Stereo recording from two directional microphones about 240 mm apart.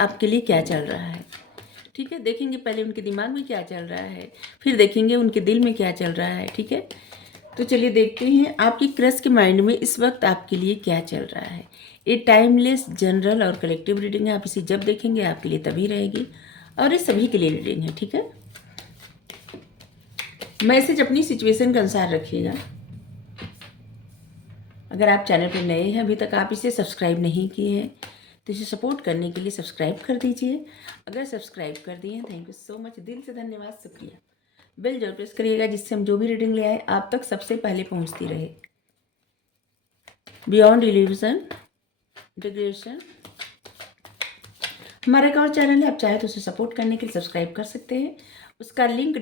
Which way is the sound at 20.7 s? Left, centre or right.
Left.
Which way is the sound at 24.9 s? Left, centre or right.
Left.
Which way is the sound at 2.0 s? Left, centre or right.
Left.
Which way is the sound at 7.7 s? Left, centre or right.
Left.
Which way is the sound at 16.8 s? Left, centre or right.
Left.